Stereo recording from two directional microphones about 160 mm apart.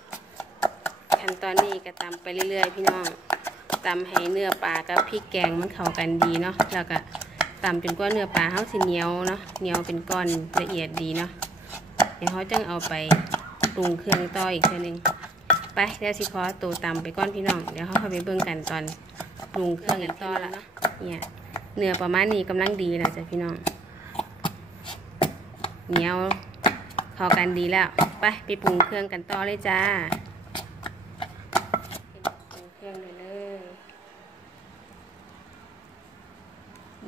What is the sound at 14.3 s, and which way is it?
Speech, centre (ahead or behind).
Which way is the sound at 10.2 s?
15° left (ahead or behind).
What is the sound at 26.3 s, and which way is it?
Chopping, 35° left (ahead or behind).